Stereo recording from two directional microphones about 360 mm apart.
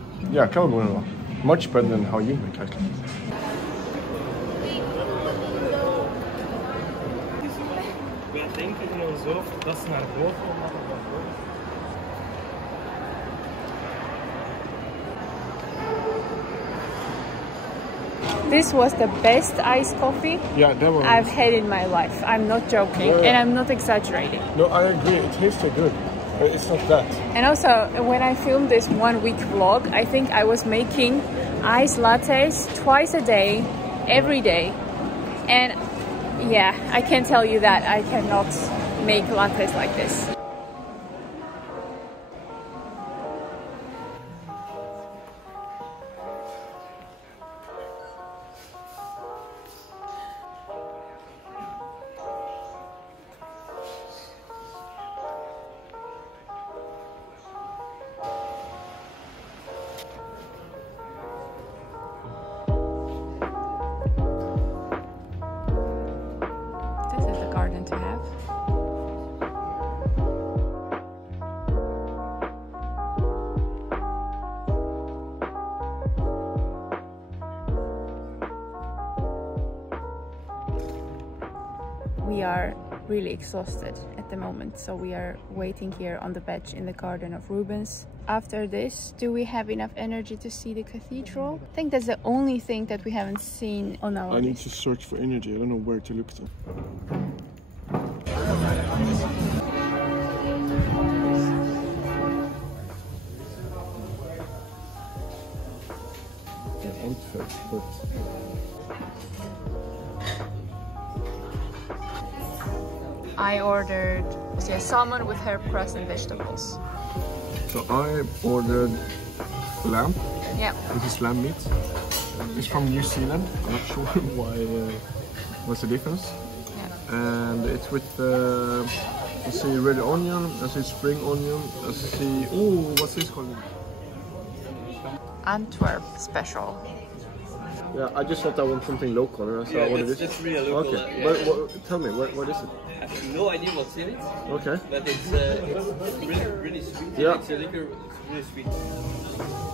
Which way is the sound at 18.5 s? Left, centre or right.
Centre.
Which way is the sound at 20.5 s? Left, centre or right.
Left.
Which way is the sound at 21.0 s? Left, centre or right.
Centre.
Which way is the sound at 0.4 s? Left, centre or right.
Centre.